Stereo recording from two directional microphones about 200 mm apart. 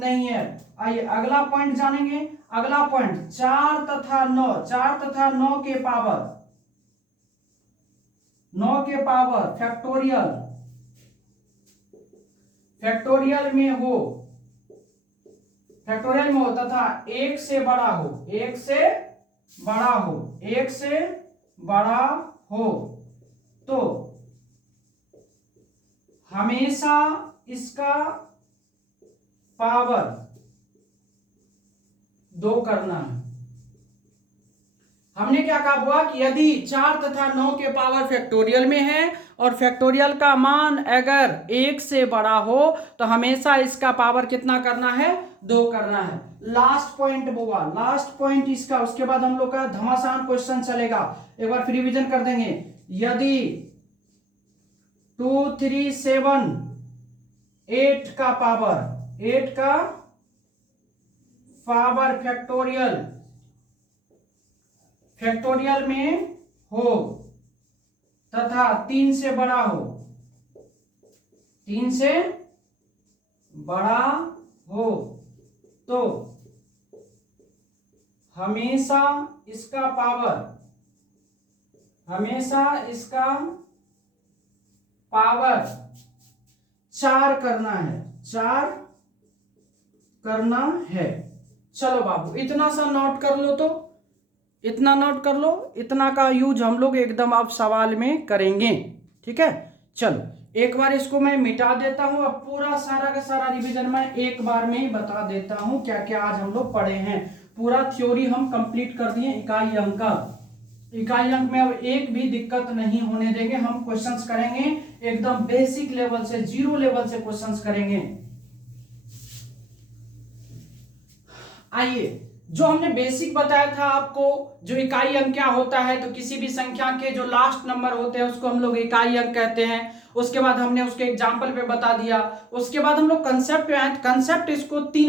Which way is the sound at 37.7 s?
55° right (ahead or behind).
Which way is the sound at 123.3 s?
10° right (ahead or behind).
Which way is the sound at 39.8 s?
15° right (ahead or behind).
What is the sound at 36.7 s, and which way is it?
Speech, 25° right (ahead or behind).